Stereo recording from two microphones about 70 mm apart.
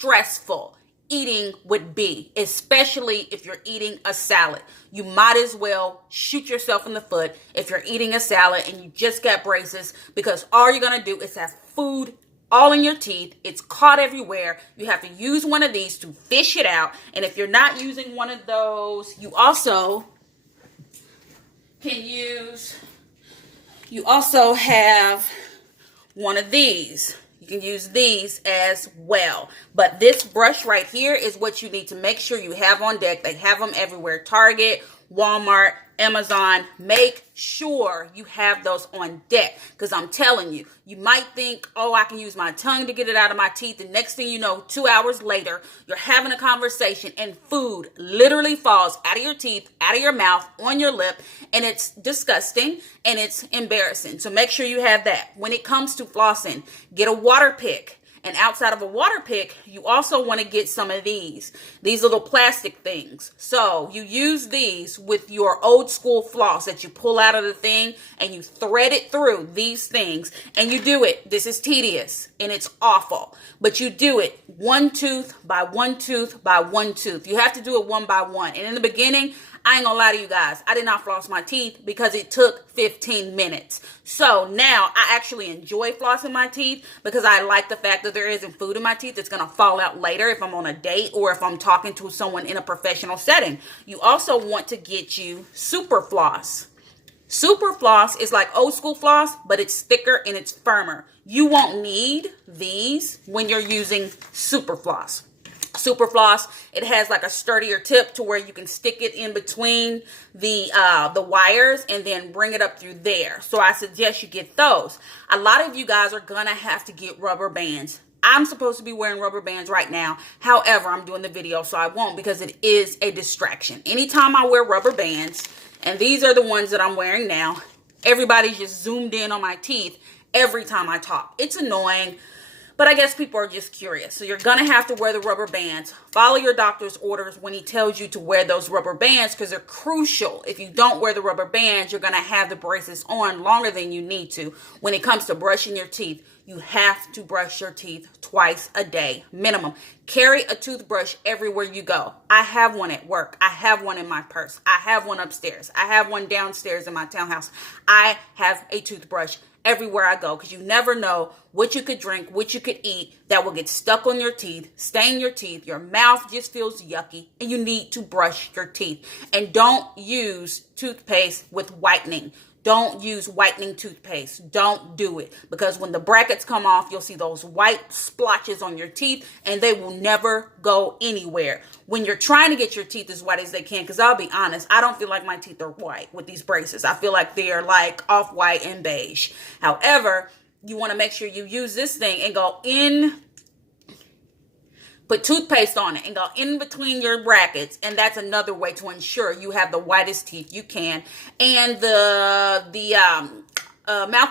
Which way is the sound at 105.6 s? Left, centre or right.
Right.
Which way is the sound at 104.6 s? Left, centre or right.
Right.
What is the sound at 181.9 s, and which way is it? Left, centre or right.
Speech, right.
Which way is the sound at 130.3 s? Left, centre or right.
Right.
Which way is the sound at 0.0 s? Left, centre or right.
Right.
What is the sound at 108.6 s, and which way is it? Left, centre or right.
Speech, right.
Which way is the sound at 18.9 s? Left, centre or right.
Right.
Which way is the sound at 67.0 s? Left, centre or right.
Right.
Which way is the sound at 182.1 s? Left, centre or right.
Right.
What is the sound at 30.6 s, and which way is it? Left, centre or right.
Speech, right.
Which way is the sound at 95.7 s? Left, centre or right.
Right.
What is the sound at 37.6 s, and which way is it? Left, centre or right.
A man's voice, right.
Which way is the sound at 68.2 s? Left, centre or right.
Right.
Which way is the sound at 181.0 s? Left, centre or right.
Centre.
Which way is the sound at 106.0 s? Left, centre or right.
Right.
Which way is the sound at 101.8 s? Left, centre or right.
Right.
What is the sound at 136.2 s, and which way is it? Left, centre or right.
Speech, right.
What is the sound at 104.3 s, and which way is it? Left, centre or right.
Speech, right.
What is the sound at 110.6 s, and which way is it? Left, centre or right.
Speech, right.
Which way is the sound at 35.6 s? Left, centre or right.
Right.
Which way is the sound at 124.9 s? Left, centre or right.
Right.